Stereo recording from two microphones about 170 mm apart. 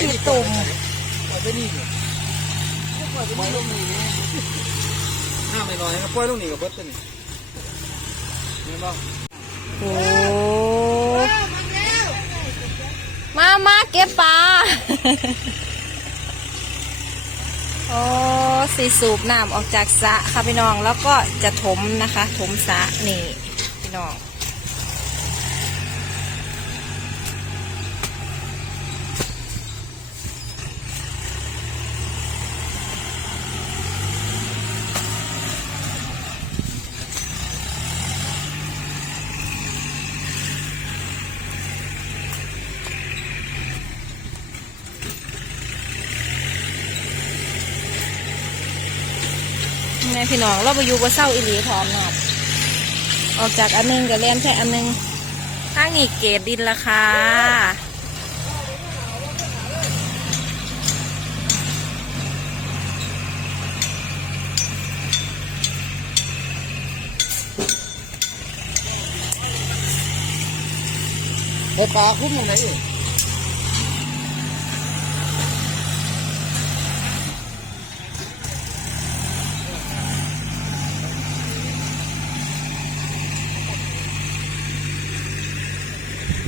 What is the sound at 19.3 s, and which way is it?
Speech, 25° right (ahead or behind).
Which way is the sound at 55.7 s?
10° right (ahead or behind).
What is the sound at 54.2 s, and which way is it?
Speech, 40° right (ahead or behind).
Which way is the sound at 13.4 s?
Centre (ahead or behind).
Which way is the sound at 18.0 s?
5° right (ahead or behind).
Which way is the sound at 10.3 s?
Centre (ahead or behind).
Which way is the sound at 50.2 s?
Centre (ahead or behind).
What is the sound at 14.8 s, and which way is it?
Speech, 40° right (ahead or behind).